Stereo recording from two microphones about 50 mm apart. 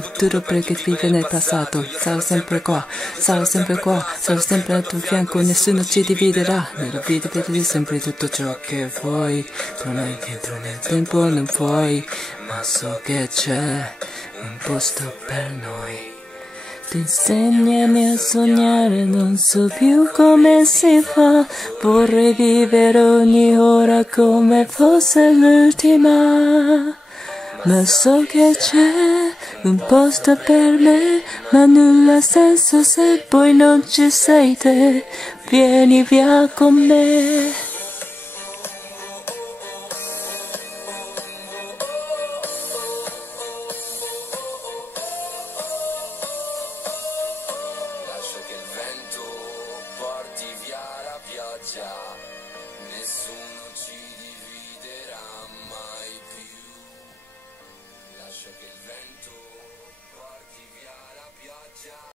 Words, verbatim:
Tutto perché vive nel passato, sarò sempre qua, sarò sempre qua, sarò sempre al tuo fianco, nessuno ci dividerà. Nella vita vedi sempre tutto ciò che vuoi, tornare indietro nel tempo non puoi, ma so che c'è un posto per noi. Tu insegnami a sognare, non so più come si fa, vorrei vivere ogni ora come fosse l'ultima. Ma so che c'è un posto per me, ma nulla ha senso se poi non ci sei te, vieni via con me. Lascia che il vento porti via la pioggia, nessuno ci dividerà mai più. Lascia che il vento porti via la pioggia.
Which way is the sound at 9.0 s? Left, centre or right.
Centre.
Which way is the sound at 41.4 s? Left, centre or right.
Left.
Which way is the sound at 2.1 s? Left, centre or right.
Centre.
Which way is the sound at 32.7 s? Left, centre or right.
Centre.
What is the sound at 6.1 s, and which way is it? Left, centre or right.
Music, centre.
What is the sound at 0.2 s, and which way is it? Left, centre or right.
Speech, centre.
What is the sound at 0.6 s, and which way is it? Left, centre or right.
Music, centre.